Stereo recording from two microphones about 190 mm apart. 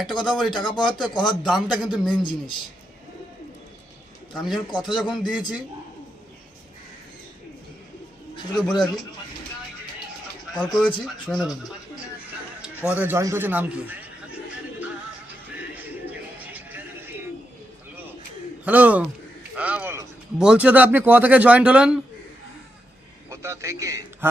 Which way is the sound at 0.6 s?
20° left (ahead or behind).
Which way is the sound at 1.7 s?
Centre (ahead or behind).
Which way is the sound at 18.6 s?
10° right (ahead or behind).